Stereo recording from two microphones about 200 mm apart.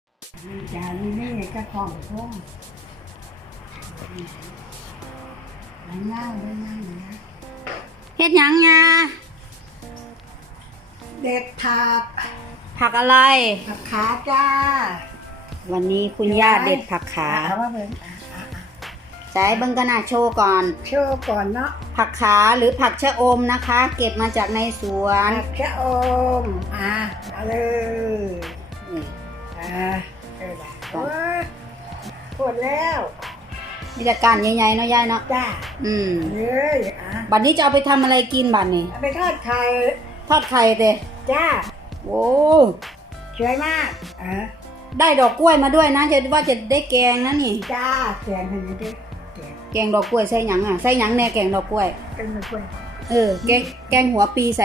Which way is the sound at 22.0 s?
15° right (ahead or behind).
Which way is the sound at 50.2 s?
15° right (ahead or behind).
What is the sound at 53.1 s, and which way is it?
A woman's voice, 15° right (ahead or behind).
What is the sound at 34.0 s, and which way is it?
A woman's voice, 15° right (ahead or behind).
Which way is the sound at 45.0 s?
15° right (ahead or behind).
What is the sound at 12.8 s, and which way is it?
A woman's voice, 10° right (ahead or behind).